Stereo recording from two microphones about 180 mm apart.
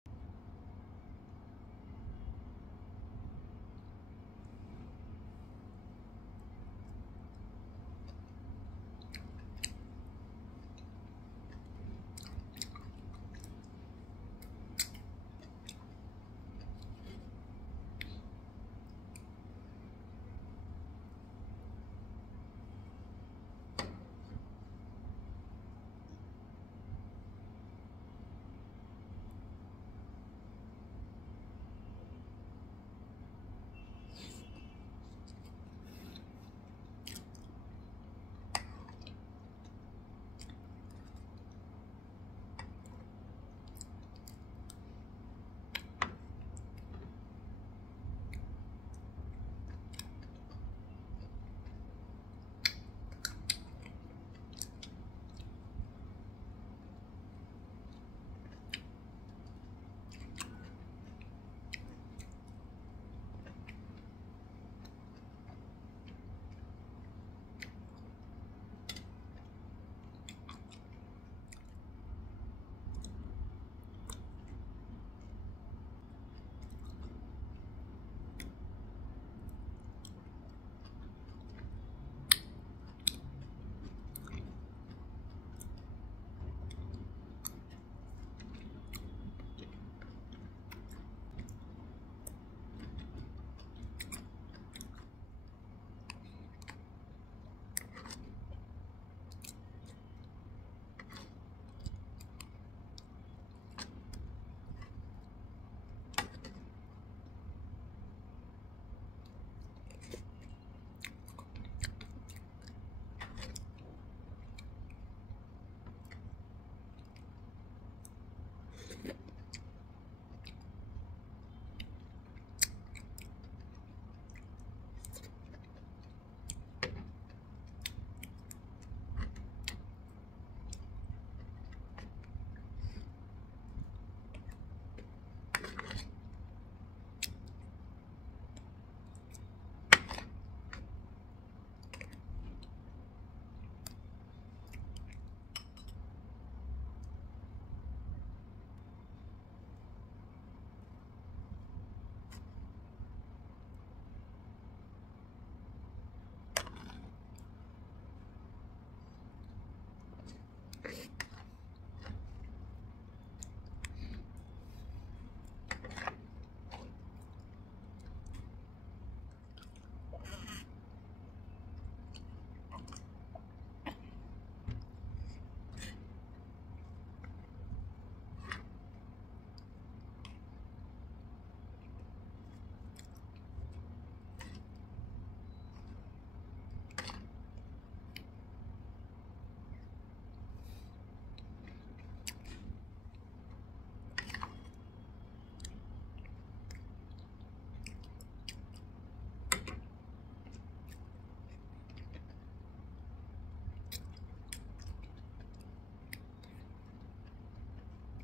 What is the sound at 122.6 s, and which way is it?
Scissors, 5° right (ahead or behind).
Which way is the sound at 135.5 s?
10° right (ahead or behind).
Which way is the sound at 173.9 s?
5° right (ahead or behind).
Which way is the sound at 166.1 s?
5° right (ahead or behind).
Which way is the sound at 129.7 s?
5° right (ahead or behind).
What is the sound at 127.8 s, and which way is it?
Scissors, 5° right (ahead or behind).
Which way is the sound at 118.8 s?
5° right (ahead or behind).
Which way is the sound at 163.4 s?
Centre (ahead or behind).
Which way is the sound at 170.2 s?
10° right (ahead or behind).